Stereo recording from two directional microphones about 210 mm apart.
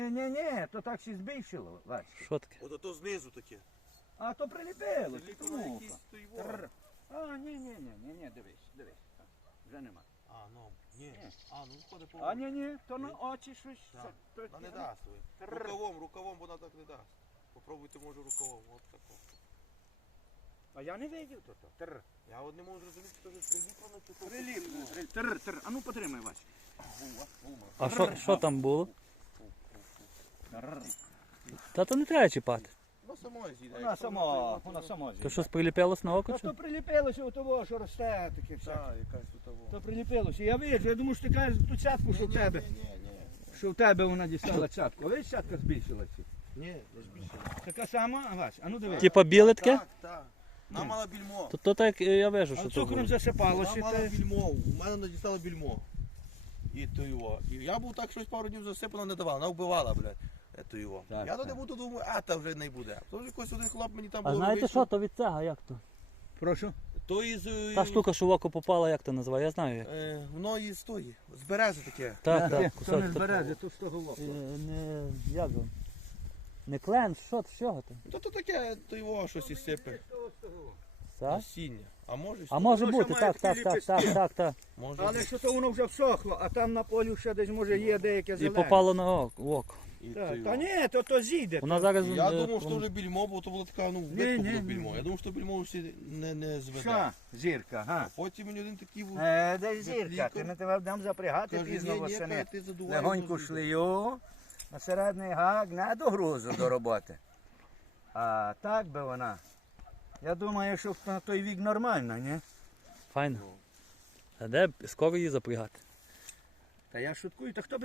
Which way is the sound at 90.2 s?
40° right (ahead or behind).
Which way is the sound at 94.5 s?
40° left (ahead or behind).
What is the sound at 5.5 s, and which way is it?
Speech, 5° left (ahead or behind).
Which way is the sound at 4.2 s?
20° left (ahead or behind).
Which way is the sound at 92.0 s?
20° left (ahead or behind).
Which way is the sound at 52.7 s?
35° left (ahead or behind).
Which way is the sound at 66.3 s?
50° left (ahead or behind).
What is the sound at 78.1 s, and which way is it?
Speech, 30° left (ahead or behind).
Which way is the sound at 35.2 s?
10° right (ahead or behind).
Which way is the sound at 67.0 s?
35° left (ahead or behind).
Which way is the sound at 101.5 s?
45° left (ahead or behind).